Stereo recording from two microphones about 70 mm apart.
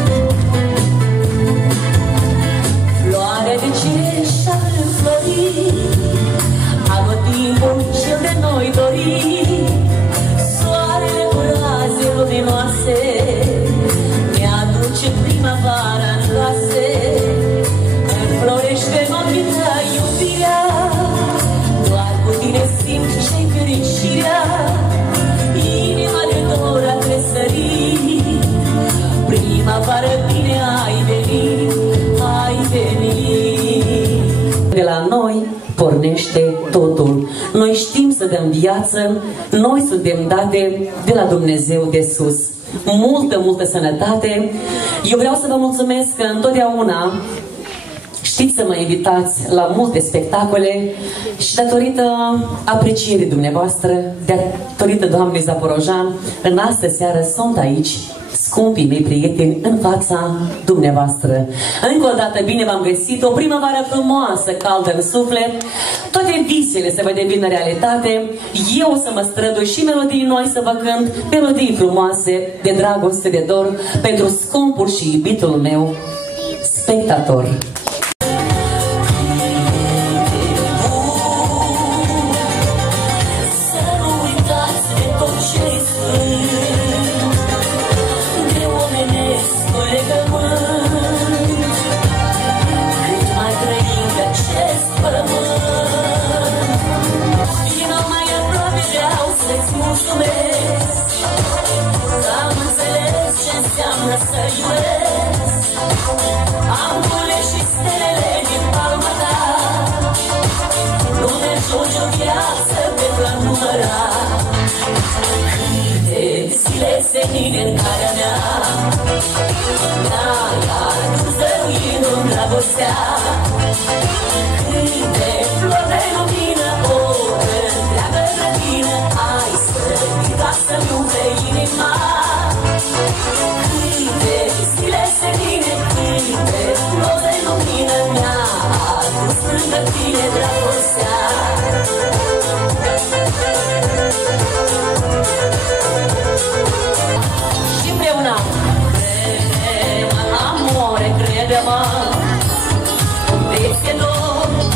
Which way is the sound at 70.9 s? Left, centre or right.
Right.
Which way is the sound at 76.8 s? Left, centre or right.
Right.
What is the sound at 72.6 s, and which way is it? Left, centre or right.
Speech, centre.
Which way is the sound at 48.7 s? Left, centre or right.
Centre.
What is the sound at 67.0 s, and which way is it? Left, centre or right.
A woman's voice, centre.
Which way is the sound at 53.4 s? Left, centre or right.
Right.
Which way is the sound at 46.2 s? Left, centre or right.
Right.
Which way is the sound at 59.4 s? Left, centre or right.
Right.